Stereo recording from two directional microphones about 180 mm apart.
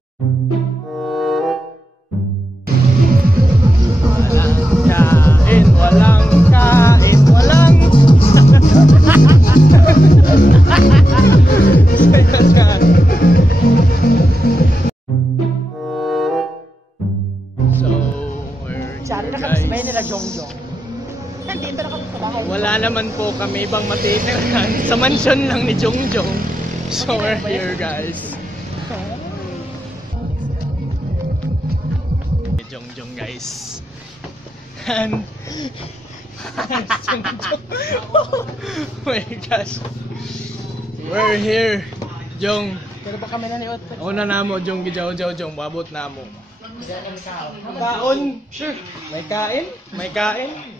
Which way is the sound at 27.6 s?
10° left (ahead or behind).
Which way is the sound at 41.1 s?
Centre (ahead or behind).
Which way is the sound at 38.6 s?
Centre (ahead or behind).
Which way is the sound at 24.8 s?
10° left (ahead or behind).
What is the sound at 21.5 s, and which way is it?
Speech, 15° right (ahead or behind).